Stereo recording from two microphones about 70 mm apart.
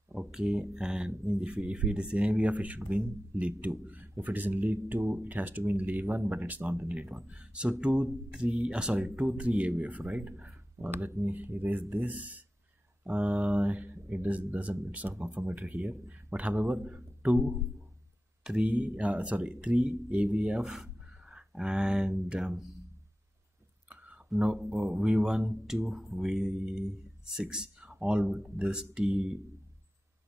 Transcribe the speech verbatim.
Okay, and in the, if it is in A V F, it should be in lead two. If it is in lead two, it has to be in lead one, but it's not in lead one. So two three uh, sorry two three A V F, right? Uh, let me erase this. Uh, it does, doesn't it's not confirmatory here, but however two three uh, sorry three A V F and um, no uh, V one to V six, all with this T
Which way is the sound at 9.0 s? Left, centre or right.
Centre.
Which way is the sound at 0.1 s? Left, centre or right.
Centre.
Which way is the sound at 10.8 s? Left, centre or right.
Right.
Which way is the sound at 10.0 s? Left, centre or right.
Centre.